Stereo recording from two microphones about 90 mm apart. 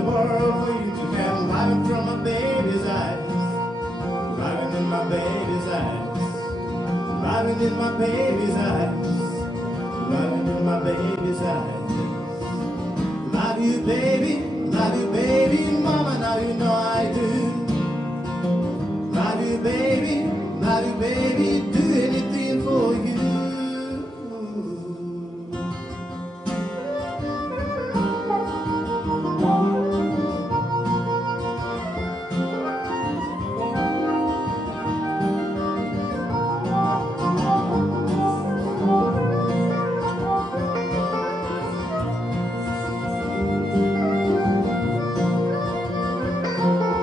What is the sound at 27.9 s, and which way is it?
Music, 5° left (ahead or behind).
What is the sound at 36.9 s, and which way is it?
Music, centre (ahead or behind).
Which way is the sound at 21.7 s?
Centre (ahead or behind).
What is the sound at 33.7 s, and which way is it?
Music, 45° right (ahead or behind).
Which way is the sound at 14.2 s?
Centre (ahead or behind).